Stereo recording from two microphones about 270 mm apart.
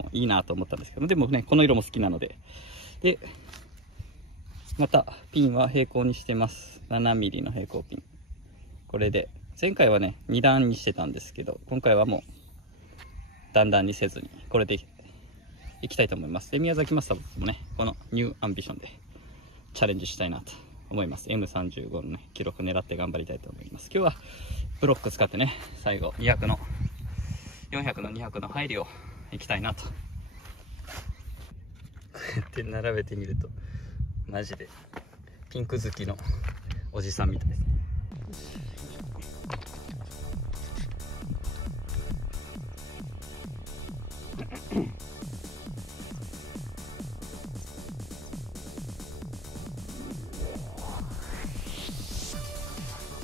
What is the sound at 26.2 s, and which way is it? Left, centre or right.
Speech, centre.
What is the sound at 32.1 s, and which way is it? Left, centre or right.
Speech, centre.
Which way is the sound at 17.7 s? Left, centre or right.
Right.